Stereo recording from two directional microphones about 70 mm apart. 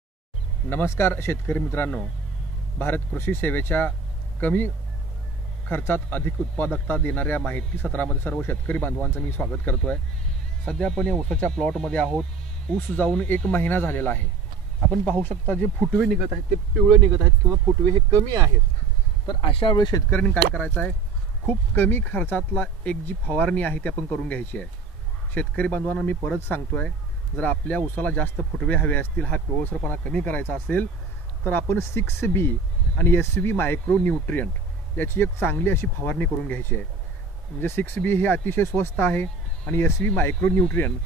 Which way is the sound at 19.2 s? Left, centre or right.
Left.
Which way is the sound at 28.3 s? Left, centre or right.
Centre.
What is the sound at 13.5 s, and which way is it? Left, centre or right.
A man's voice, left.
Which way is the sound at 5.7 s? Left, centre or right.
Left.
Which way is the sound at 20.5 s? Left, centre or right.
Left.